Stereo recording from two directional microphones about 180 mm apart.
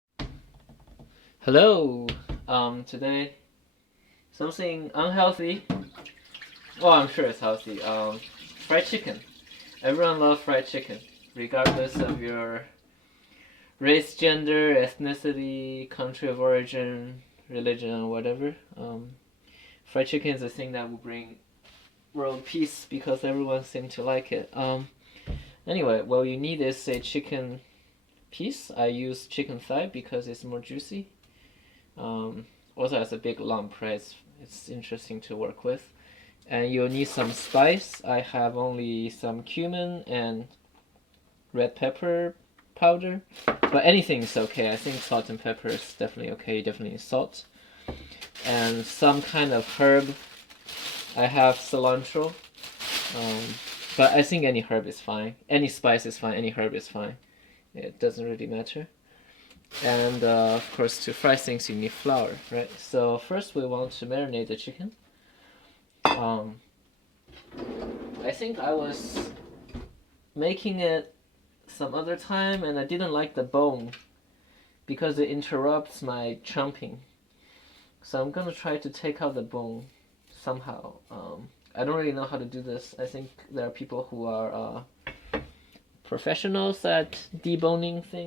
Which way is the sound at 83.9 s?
25° left (ahead or behind).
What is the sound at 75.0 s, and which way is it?
Speech, 30° left (ahead or behind).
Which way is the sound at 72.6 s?
35° left (ahead or behind).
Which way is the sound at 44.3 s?
45° left (ahead or behind).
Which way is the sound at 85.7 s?
35° left (ahead or behind).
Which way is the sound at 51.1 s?
40° left (ahead or behind).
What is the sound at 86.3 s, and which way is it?
Speech, 15° left (ahead or behind).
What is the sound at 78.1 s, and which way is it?
Speech, 25° left (ahead or behind).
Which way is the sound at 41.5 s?
40° left (ahead or behind).